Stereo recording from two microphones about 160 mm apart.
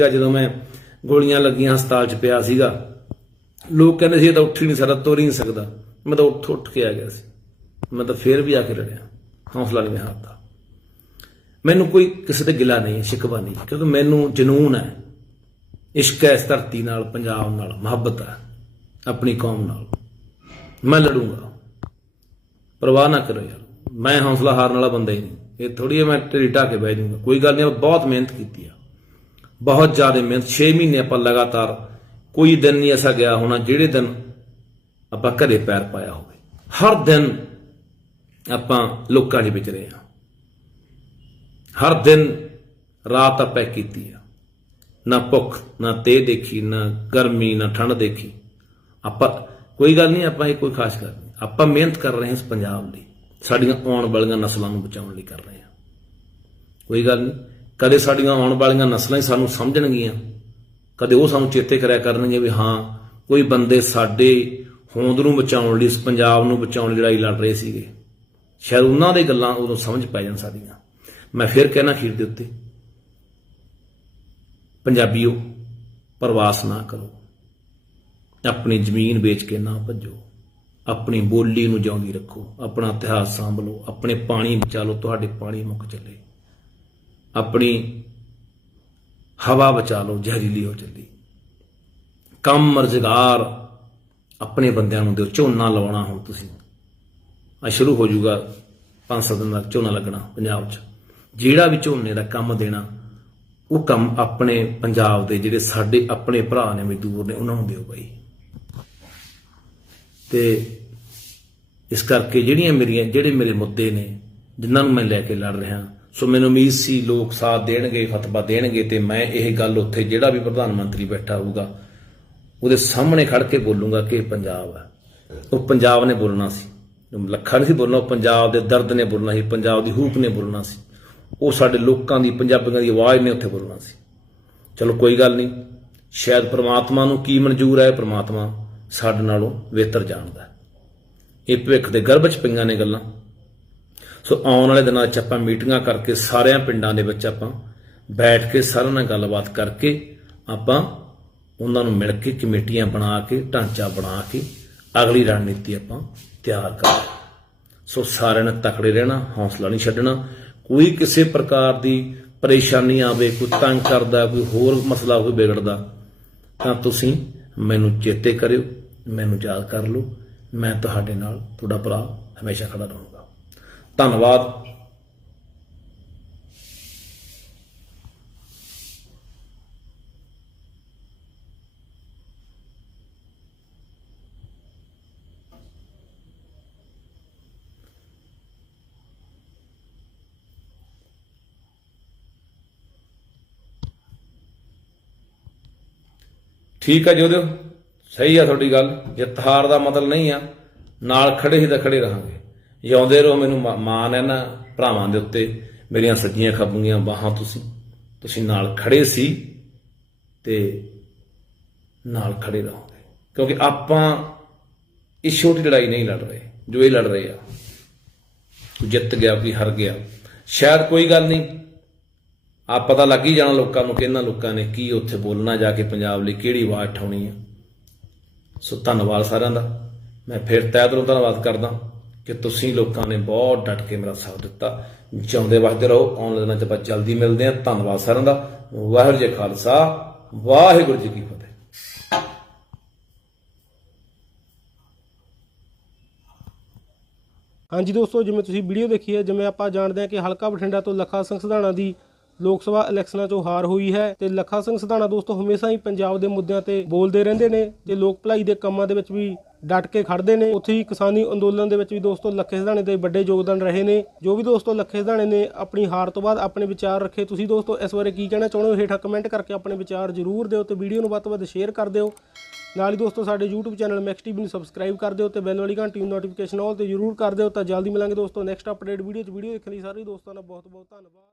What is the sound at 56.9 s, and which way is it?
A man's voice, 10° right (ahead or behind).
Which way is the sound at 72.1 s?
50° left (ahead or behind).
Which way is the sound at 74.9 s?
45° left (ahead or behind).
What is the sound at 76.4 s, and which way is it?
A man's voice, 15° right (ahead or behind).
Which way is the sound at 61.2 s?
20° right (ahead or behind).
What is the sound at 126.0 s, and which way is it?
A man's voice, 15° right (ahead or behind).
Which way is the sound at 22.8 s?
15° right (ahead or behind).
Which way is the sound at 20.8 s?
15° right (ahead or behind).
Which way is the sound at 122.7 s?
15° right (ahead or behind).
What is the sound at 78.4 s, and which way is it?
A man's voice, 15° right (ahead or behind).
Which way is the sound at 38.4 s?
15° right (ahead or behind).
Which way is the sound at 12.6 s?
15° right (ahead or behind).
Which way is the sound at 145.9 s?
15° right (ahead or behind).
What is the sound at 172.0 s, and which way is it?
A man's voice, 15° right (ahead or behind).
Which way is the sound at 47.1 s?
15° right (ahead or behind).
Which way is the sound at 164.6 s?
15° right (ahead or behind).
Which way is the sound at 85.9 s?
15° right (ahead or behind).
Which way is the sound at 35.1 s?
15° right (ahead or behind).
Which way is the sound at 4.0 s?
15° right (ahead or behind).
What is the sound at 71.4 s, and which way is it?
A man's voice, 15° right (ahead or behind).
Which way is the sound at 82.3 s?
15° right (ahead or behind).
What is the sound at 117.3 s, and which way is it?
A man's voice, 20° right (ahead or behind).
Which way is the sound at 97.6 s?
15° right (ahead or behind).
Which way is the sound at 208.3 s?
10° right (ahead or behind).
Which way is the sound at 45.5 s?
15° right (ahead or behind).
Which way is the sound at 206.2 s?
15° right (ahead or behind).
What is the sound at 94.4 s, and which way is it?
A man's voice, 10° right (ahead or behind).